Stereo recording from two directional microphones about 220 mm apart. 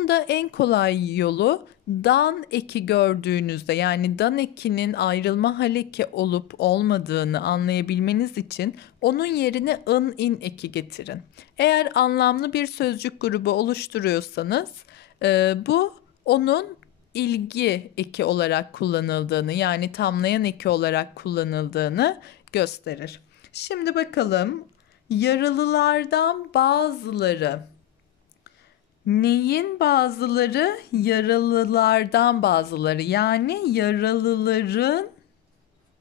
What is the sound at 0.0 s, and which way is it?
Speech, 50° left (ahead or behind).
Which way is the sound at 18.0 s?
50° left (ahead or behind).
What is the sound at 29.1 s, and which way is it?
Speech, 45° left (ahead or behind).